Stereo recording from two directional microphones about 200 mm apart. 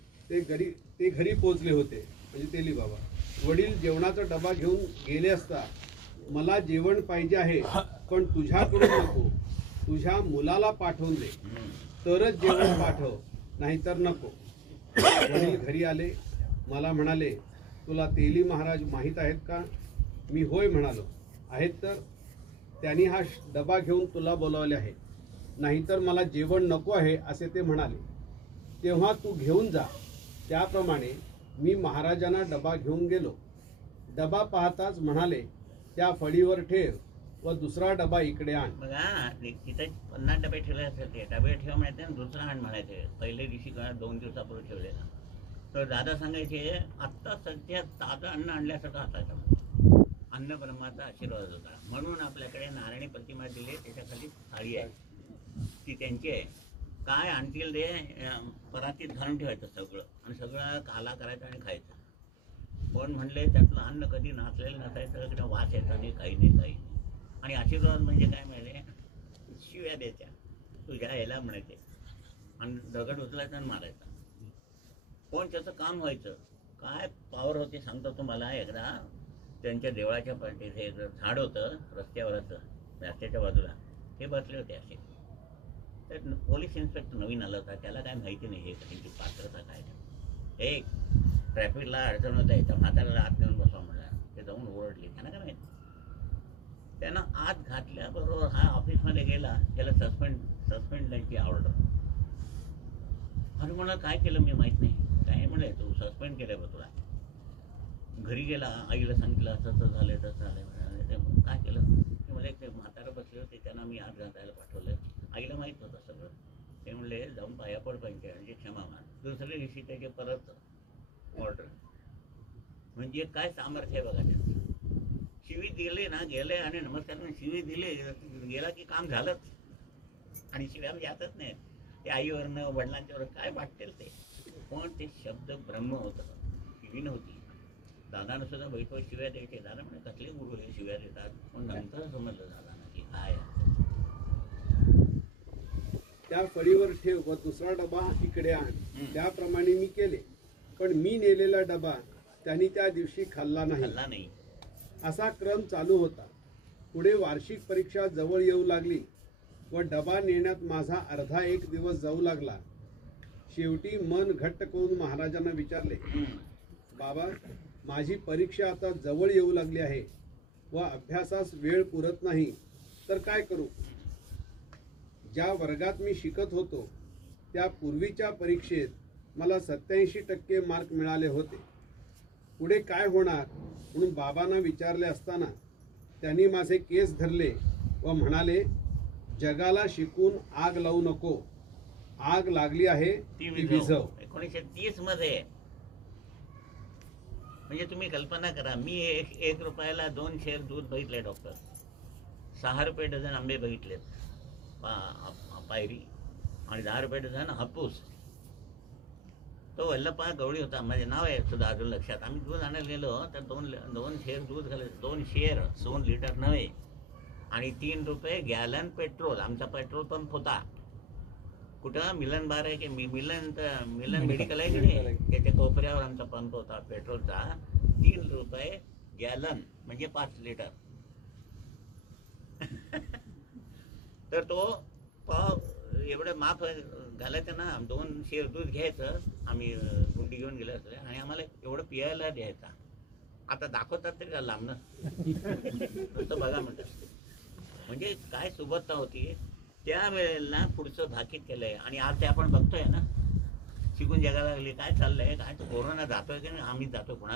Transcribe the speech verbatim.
ते घरी ते घरी पोहोचले होते, म्हणजे तेली बाबा. वडील जेवणाचा डबा घेऊन गेले असता मला जेवण पाहिजे आहे पण तुझ्याकडून नको, तुझ्या मुलाला पाठवून दे तरच जेवण पाठव, नाहीतर नको. वडील घरी आले, मला म्हणाले तुला तेली महाराज माहीत आहेत का? मी होय म्हणालो. आहेत तर त्यांनी हा डबा घेऊन तुला बोलावले आहे, नाहीतर मला जेवण नको आहे असे ते म्हणाले. तेव्हा तू घेऊन जा. त्याप्रमाणे मी महाराजांना डबा घेऊन गेलो. डबा पाहताच म्हणाले त्या फळीवर ठेव व दुसरा डबा इकडे आण. बघा तिथे पन्नास डबे ठेवले असेल, ते डबे ठेव म्हणायचे आणि दुसरा आण म्हणायचे. पहिले दिवशी दोन दिवसापूर्वी ठेवलेला तर दादा सांगायचे आत्ता सध्या ताजं अन्न आणल्यासारखं असायचं. अन्न ब्रह्माचा आशीर्वाद होता. म्हणून आपल्याकडे नारायणी प्रतिमा दिली, त्याच्याखाली थाळी आहे ती त्यांची आहे. काय आणतील ते परातीत घालून ठेवायचं सगळं आणि सगळं काला करायचं आणि खायचं. पण म्हणले त्यातलं अन्न कधी नाचलेलं नसायचं, किंवा वास यायचा नाही, काही नाही काही नाही. आणि आशीर्वाद म्हणजे काय माहिती, शिव्या द्यायच्या तुझ्या यायला म्हणायचे आणि दगड उचलायचा आणि मारायचा. पण त्याचं काम व्हायचं. काय पावर होते सांगतो तुम्हाला. एकदा त्यांच्या देवळाच्या तिथे एक झाड होतं रस्त्यावरचं, रस्त्याच्या बाजूला. ते बसले होते असे. तर पोलीस इन्स्पेक्टर नवीन आला होता, त्याला काय माहिती नाही हे त्यांची पात्रता काय. एक ट्रॅफिकला अडचण होतं, याच्या म्हाताऱ्याला आत घेऊन बसवा म्हणला. ते जाऊन ओरडले, त्यांना काय माहिती. त्यांना आत घातल्याबरोबर हा ऑफिसमध्ये गेला, त्याला सस्पेंड सस्पेंड द्यायची ऑर्डर. अरे मला काय केलं मी माहीत नाही. काय म्हणले तू सस्पेंड केलं बघ तुला. घरी गेला, आईला सांगितलं असं तसं झालं तसं झालं. ते काय केलं ते मला एक म्हातारं बसले होते, त्यांना मी आत घालायला पाठवलं. आईला माहीत होतं सगळं. ते म्हणले जाऊन पाया पड पाहिजे म्हणजे क्षमा मान. दुसऱ्या दिवशी त्याचे परत ऑर्डर. म्हणजे काय सामर्थ्य आहे बघा त्यांचं. शिवी दिले ना गेले आणि नमस्कार शिवी दिले गेला की काम झालंच. आणि शिव्या जातच नाही. ते आईवरनं वडिलांच्यावर काय वाटतील ते. पण ते शब्द ब्रह्म होतं, शिवी नव्हती. दादानं सुद्धा बैठो शिव्या द्यायचे. दादा म्हणजे कसले गुरु हे शिव्या देतात. पण नंतर समजलं दादांना की काय. त्या फळीवर ठेव व दुसरा डबा इकडे आण. त्याप्रमाणे मी केले, पण मी नेलेला डबा त्यांनी त्या दिवशी खाल्ला नाही. असा क्रम चालू होता. पुढे वार्षिक परीक्षा जवळ येऊ लागली व डबा नेण्यात माझा अर्धा एक दिवस जाऊ लागला. शेवटी मन घट्ट करून महाराजांना विचारले, बाबा माझी परीक्षा आता जवळ येऊ लागली आहे व अभ्यासास वेळ पुरत नाही, तर काय करू? ज्या वर्गात मी शिकत होतो त्या पूर्वीच्या परीक्षेत मला सत्याऐंशी टक्के मार्क मिळाले होते. पुढे काय होणार म्हणून बाबांना विचारले असताना त्यांनी माझे केस धरले व म्हणाले, जगाला शिकून आग लावू नको. आग लागली आहे ती विझव. एकोणीसशे तीस मध्ये म्हणजे तुम्ही कल्पना करा. मी एक एक रुपयाला दोन शेर दूध बघितले डॉक्टर. सहा रुपये डझन आंबे बघितलेत पा पायरी आणि दहा रुपये डझन हापूस. तो वल्लपा गवळी होता, माझे नाव आहे सुद्धा अजून लक्षात. आम्ही दूध आणायला गेलो तर दोन दोन शेर दूध घालायचं. दोन शेर दोन लिटर नव्हे. आणि तीन रुपये गॅलन पेट्रोल. आमचा पेट्रोल पंप होता कुठं मिलन बार आहे की मिलन तर मिलन मेडिकल आहे की नाही, त्याच्या कोपऱ्यावर आमचा पंप होता पेट्रोलचा. तीन रुपये गॅलन म्हणजे पाच लिटर. तर तो पाव एवढं माफ घालायचं ना. दोन शेर दूध घ्यायचं, आम्ही गुंडी घेऊन गेलो असतो आणि आम्हाला एवढं पियायला द्यायचा. आता दाखवतात तरी का लांबनं नुसतं बघा म्हणतात. म्हणजे काय सुबत्ता होती त्या वेळेला. पुढचं भाकीत केलंय आणि आज ते आपण बघतोय ना, शिकून जगायला लागली काय चाललंय काय. कोरोना जातोय की नाही, आम्ही जातो कोणाला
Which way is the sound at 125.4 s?
50° left (ahead or behind).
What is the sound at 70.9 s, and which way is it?
A man's voice, 50° left (ahead or behind).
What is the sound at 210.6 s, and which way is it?
A man's voice, 50° left (ahead or behind).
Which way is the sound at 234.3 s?
50° left (ahead or behind).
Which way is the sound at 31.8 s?
45° left (ahead or behind).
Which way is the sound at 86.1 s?
50° left (ahead or behind).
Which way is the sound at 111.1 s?
50° left (ahead or behind).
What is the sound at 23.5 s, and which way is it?
A man's voice, 45° left (ahead or behind).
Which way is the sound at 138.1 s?
45° left (ahead or behind).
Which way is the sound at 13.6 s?
45° left (ahead or behind).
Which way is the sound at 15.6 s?
45° left (ahead or behind).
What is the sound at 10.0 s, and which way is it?
A man's voice, 45° left (ahead or behind).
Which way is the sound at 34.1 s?
45° left (ahead or behind).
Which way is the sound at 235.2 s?
50° left (ahead or behind).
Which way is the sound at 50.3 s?
45° left (ahead or behind).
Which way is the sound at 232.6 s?
50° left (ahead or behind).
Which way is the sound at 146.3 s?
40° left (ahead or behind).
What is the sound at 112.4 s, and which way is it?
Speech, 50° left (ahead or behind).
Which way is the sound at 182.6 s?
45° left (ahead or behind).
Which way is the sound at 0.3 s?
45° left (ahead or behind).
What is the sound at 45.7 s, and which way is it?
Speech, 50° left (ahead or behind).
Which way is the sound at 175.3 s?
45° left (ahead or behind).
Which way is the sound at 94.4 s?
50° left (ahead or behind).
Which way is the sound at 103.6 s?
50° left (ahead or behind).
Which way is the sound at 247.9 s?
50° left (ahead or behind).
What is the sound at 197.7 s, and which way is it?
A man's voice, 50° left (ahead or behind).